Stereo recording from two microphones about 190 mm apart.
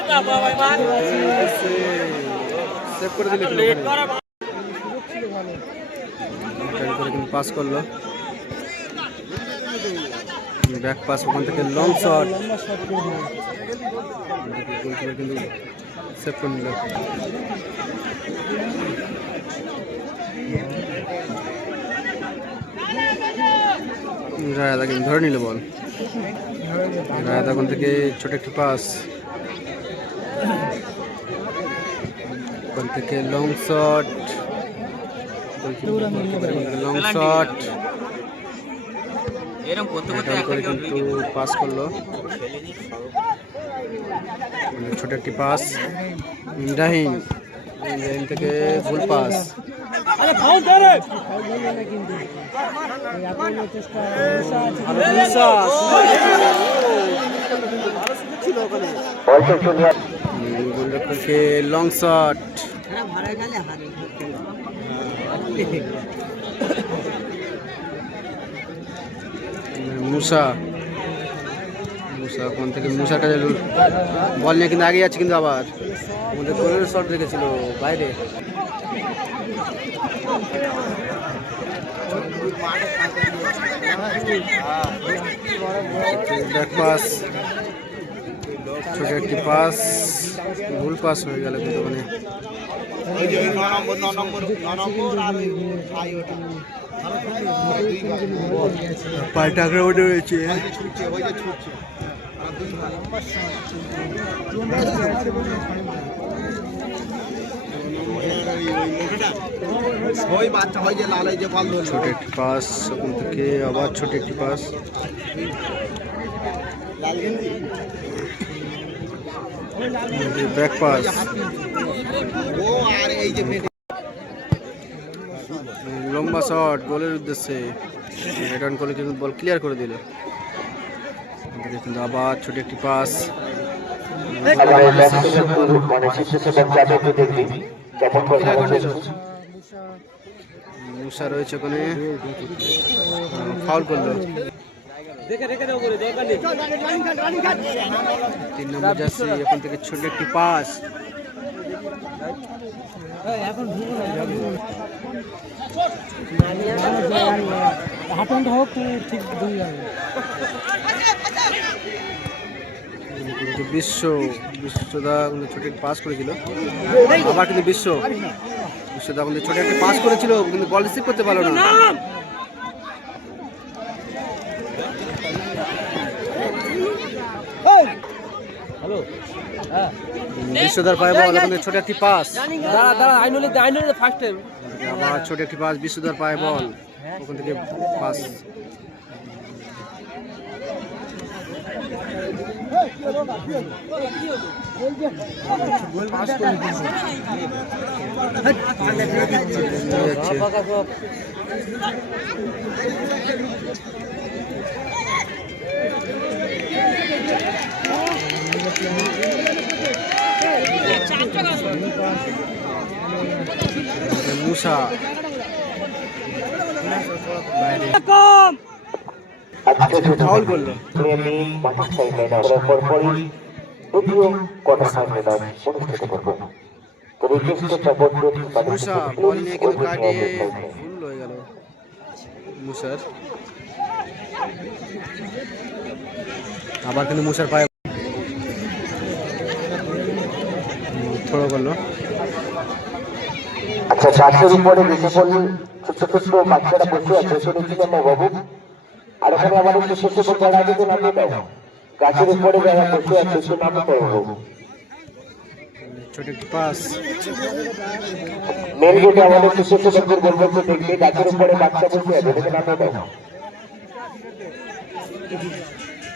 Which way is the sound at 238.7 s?
60° right (ahead or behind).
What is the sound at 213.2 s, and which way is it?
Run, 60° right (ahead or behind).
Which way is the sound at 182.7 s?
40° left (ahead or behind).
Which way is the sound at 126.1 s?
5° left (ahead or behind).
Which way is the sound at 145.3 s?
55° left (ahead or behind).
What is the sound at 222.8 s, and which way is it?
A man's voice, 35° right (ahead or behind).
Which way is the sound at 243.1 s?
55° right (ahead or behind).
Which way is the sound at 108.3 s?
65° right (ahead or behind).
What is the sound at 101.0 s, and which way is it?
Speech, 65° right (ahead or behind).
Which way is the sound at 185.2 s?
5° left (ahead or behind).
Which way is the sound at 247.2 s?
65° right (ahead or behind).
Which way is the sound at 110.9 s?
65° right (ahead or behind).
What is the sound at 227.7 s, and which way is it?
A man's voice, 35° right (ahead or behind).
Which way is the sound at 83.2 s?
45° right (ahead or behind).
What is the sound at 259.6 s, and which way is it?
A man's voice, 50° right (ahead or behind).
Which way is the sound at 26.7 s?
40° left (ahead or behind).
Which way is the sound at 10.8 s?
10° left (ahead or behind).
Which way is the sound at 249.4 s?
35° right (ahead or behind).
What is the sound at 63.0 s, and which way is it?
Speech, 60° right (ahead or behind).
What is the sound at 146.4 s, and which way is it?
Speech, 35° right (ahead or behind).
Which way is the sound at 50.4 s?
45° left (ahead or behind).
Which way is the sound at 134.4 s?
50° right (ahead or behind).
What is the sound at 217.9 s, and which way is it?
Speech, 50° left (ahead or behind).